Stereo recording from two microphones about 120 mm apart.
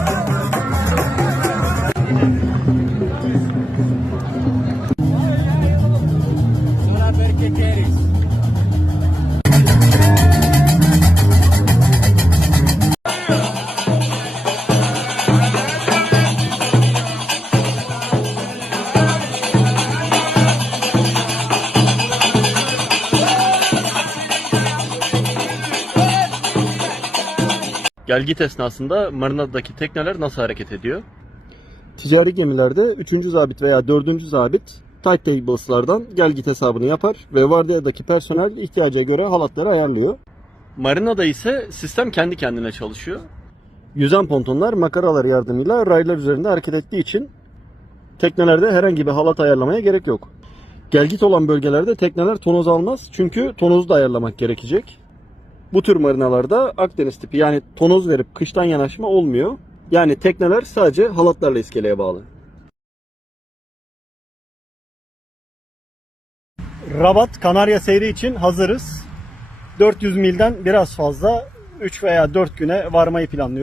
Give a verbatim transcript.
Ahora a ver qué quieres. Gelgit esnasında marinadaki tekneler nasıl hareket ediyor? Ticari gemilerde üçüncü zabit veya dördüncü zabit tight tables'lardan gelgit hesabını yapar ve vardiyadaki personel ihtiyaca göre halatları ayarlıyor. Marinada ise sistem kendi kendine çalışıyor. Yüzen pontonlar makaralar yardımıyla raylar üzerinde hareket ettiği için teknelerde herhangi bir halat ayarlamaya gerek yok. Gelgit olan bölgelerde tekneler tonoz almaz çünkü tonozu da ayarlamak gerekecek. Bu tür marinalarda Akdeniz tipi yani tonoz verip kıştan yanaşma olmuyor. Yani tekneler sadece halatlarla iskeleye bağlı. Rabat Kanarya seyri için hazırız. dört yüz milden biraz fazla üç veya dört güne varmayı planlıyoruz.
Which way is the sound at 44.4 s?
35° left (ahead or behind).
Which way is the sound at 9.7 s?
Centre (ahead or behind).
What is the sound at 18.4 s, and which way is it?
Music, centre (ahead or behind).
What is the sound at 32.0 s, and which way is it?
Speech, 35° left (ahead or behind).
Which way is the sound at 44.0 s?
55° left (ahead or behind).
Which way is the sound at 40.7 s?
5° left (ahead or behind).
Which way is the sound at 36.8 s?
45° left (ahead or behind).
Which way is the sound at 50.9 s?
50° left (ahead or behind).